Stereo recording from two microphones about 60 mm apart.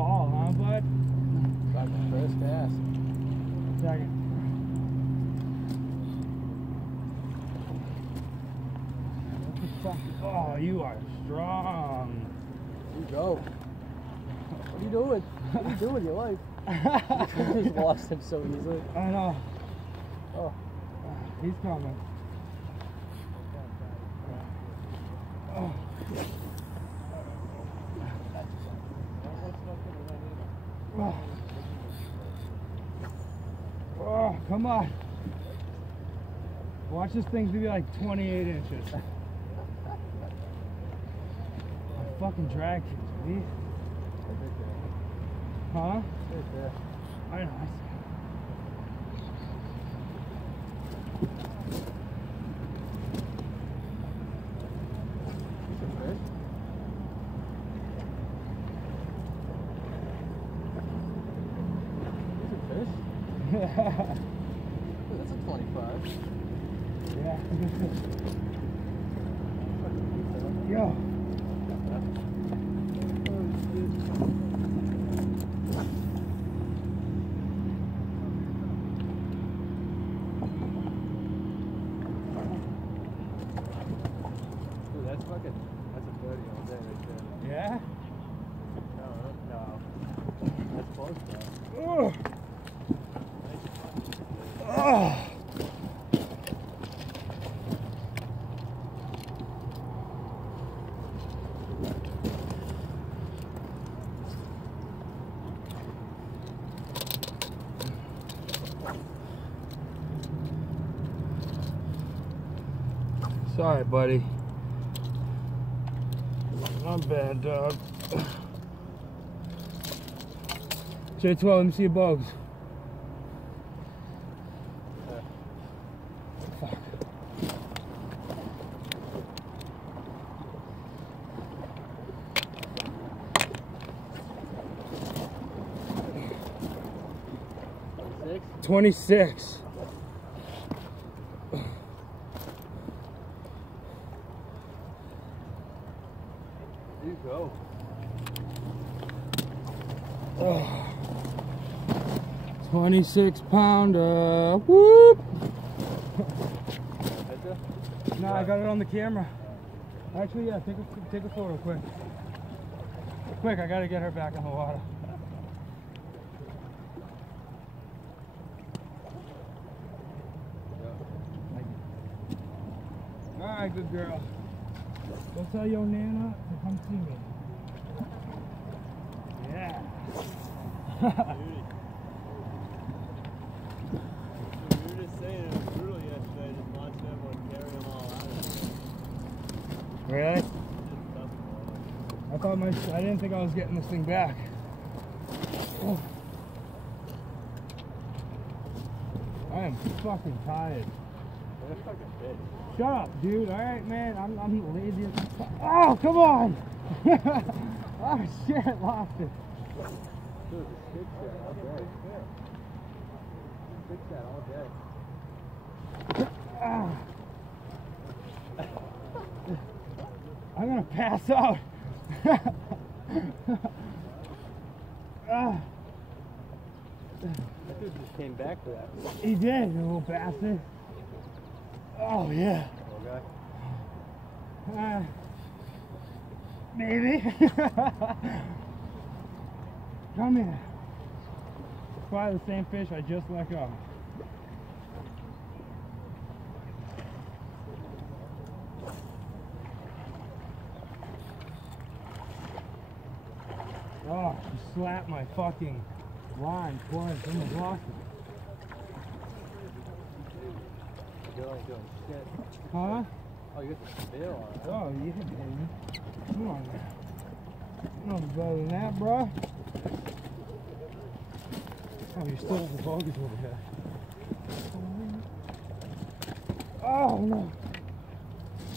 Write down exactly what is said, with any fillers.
Ball, huh, bud? Like the first cast. Second. Oh, you are strong. You go. What are you doing? What are you doing with your life? You just lost him so easily. I know. Oh, he's coming. Oh. Oh. Oh, come on. Watch this thing be like twenty-eight inches. Fucking drag you, huh? I know. Is it fish? Yeah. That's a twenty-five. Yeah. Yo. That's a thirty all day right there. Yeah? No, no. That's close though. Oh. Oh. Sorry, buddy. Not bad, dog. J twelve, let me see your bugs. Yeah. Fuck. twenty-six? twenty-six. There you go. Oh. twenty-six pounder. Whoop! No, I got it on the camera. Actually, yeah, take a, take a photo quick. Quick, I gotta get her back in the water. Alright, good girl. Go tell your Nana to come see me. Yeah. We were just saying it was brutal yesterday, just watching everyone carry them all out of there. Really? I thought my, I didn't think I was getting this thing back. Oh. I am fucking tired. They're fucking bitch. Shut up, dude. Alright, man. I'm, I'm lazy as fuck. Oh, come on! Oh, shit. Lost it. Dude, it's big chat all day. Big chat all day. Ah. I'm gonna pass out. Ah. That dude just came back for that. He did, you little bastard. Oh, yeah. Okay. Uh, maybe. Come here. Probably the same fish I just let go. Oh, she slapped my fucking line twice. I almost lost it. Doing, doing shit. Huh? Oh, you got the spill on it. Oh, yeah, baby. Come on now. No better than that, bro. Oh, you're still in the bogus over here. Oh, no.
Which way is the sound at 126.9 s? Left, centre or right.
Right.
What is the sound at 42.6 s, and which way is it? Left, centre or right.
Speech, left.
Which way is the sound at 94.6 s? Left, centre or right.
Centre.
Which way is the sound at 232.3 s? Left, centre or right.
Centre.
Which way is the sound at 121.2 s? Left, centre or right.
Left.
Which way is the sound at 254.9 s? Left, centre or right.
Left.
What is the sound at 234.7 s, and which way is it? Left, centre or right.
Speech, left.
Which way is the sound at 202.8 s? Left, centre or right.
Left.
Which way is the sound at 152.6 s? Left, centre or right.
Left.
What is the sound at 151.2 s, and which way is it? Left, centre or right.
Clip-clop, right.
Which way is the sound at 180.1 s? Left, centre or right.
Left.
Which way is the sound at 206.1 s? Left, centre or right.
Left.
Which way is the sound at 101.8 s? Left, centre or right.
Right.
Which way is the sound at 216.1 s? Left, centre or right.
Right.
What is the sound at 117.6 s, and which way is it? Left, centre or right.
Speech, right.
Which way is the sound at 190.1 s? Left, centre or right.
Left.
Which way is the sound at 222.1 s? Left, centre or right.
Centre.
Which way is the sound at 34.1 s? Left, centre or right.
Centre.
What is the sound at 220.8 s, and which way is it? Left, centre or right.
Speech, centre.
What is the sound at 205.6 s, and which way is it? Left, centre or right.
Speech, left.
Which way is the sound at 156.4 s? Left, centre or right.
Right.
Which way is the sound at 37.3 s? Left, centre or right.
Left.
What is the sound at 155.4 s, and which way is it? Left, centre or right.
Boat, right.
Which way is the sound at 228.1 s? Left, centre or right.
Centre.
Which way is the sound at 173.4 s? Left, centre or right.
Right.